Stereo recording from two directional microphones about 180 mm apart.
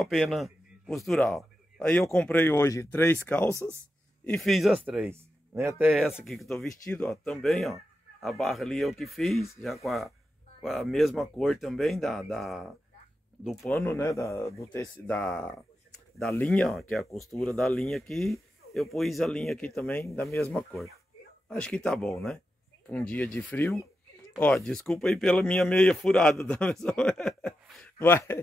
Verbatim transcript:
a pena costurar. Aí eu comprei hoje três calças e fiz as três, né? Até essa aqui que eu tô vestido, ó, também, ó. A barra ali eu que fiz, já com a, com a mesma cor também da, da, do pano, né? Da, do tecido, da, da linha, ó, que é a costura da linha aqui. Eu pus a linha aqui também da mesma cor. Acho que tá bom, né? Um dia de frio. Ó, desculpa aí pela minha meia furada, tá, pessoal? Vai.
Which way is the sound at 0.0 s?
Centre (ahead or behind).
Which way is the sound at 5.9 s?
Centre (ahead or behind).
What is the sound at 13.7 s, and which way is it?
Speech, 10° left (ahead or behind).